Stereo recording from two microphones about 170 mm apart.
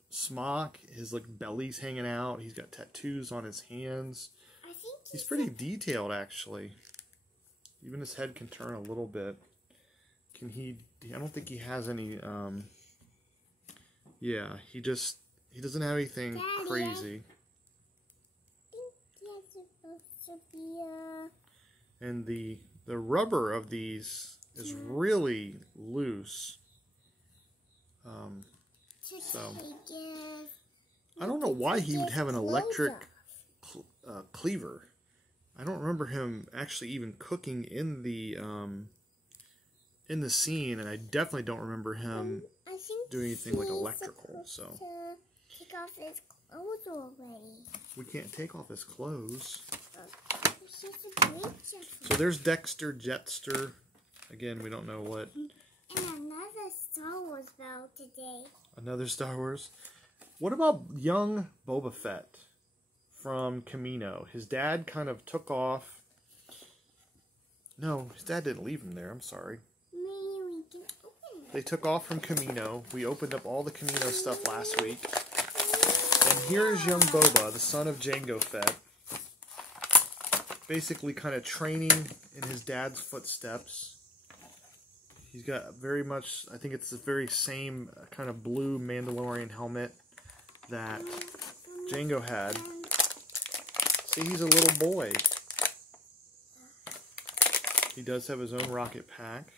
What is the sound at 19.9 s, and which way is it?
Child singing, 25° left (ahead or behind).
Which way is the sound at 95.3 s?
10° left (ahead or behind).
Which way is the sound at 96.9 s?
5° left (ahead or behind).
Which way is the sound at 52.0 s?
Centre (ahead or behind).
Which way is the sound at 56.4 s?
35° left (ahead or behind).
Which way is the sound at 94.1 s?
10° left (ahead or behind).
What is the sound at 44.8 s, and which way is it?
A child's voice, 25° left (ahead or behind).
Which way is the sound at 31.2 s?
Centre (ahead or behind).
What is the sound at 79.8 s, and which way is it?
Crumpling, 10° left (ahead or behind).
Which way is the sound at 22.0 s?
Centre (ahead or behind).